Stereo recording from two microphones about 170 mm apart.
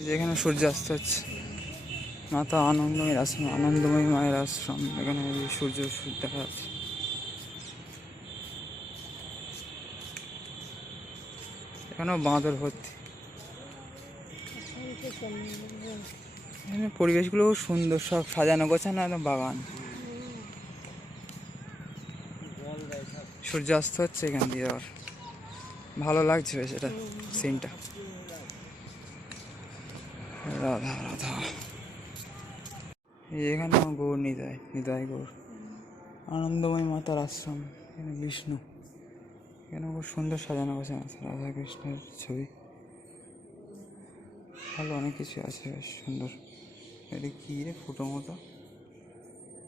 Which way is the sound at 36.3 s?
30° left (ahead or behind).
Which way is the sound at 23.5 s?
5° left (ahead or behind).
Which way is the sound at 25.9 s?
15° left (ahead or behind).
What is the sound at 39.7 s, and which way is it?
Speech, 5° left (ahead or behind).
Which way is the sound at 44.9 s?
20° left (ahead or behind).